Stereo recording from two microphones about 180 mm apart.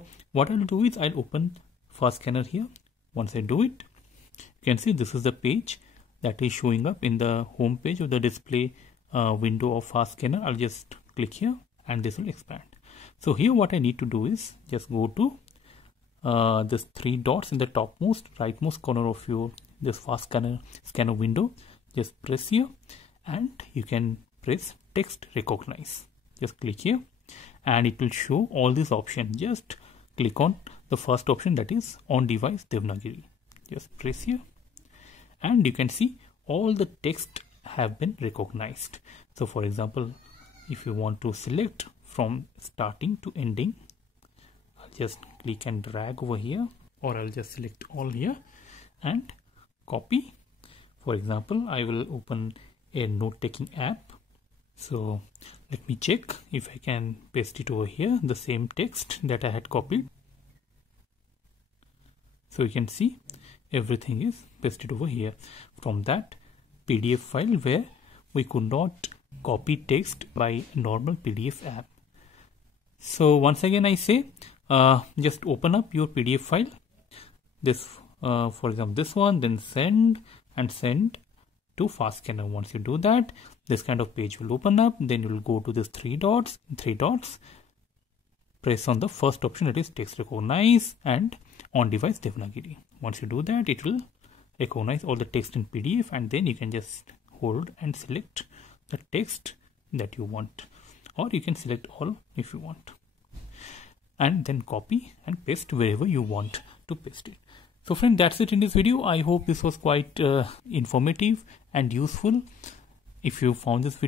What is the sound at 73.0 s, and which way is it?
Speech, 40° left (ahead or behind).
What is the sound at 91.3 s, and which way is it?
Speech, 40° left (ahead or behind).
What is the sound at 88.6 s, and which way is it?
Speech, 35° left (ahead or behind).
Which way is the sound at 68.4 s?
35° left (ahead or behind).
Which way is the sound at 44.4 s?
35° left (ahead or behind).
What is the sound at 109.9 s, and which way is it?
Speech, 30° left (ahead or behind).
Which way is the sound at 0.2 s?
35° left (ahead or behind).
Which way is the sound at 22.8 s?
35° left (ahead or behind).